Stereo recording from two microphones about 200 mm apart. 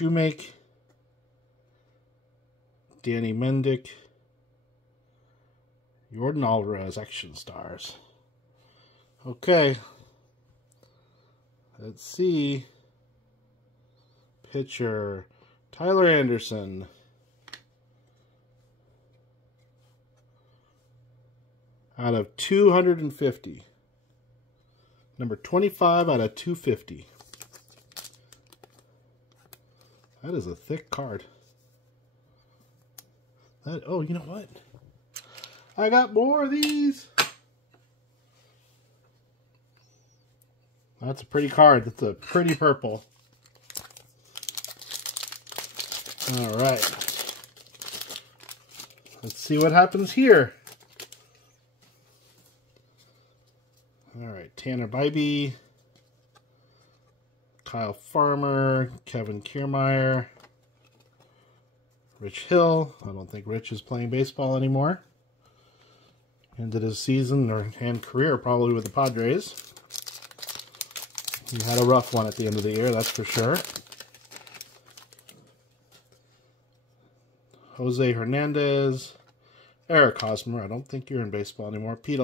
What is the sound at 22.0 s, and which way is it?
Speech, 40° left (ahead or behind).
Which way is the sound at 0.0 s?
30° left (ahead or behind).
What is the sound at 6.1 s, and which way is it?
Speech, 35° left (ahead or behind).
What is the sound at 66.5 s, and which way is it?
Speech, 35° left (ahead or behind).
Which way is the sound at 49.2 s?
50° left (ahead or behind).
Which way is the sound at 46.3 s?
40° left (ahead or behind).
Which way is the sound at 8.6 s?
30° left (ahead or behind).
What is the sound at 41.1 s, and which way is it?
Speech, 40° left (ahead or behind).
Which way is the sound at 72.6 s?
35° left (ahead or behind).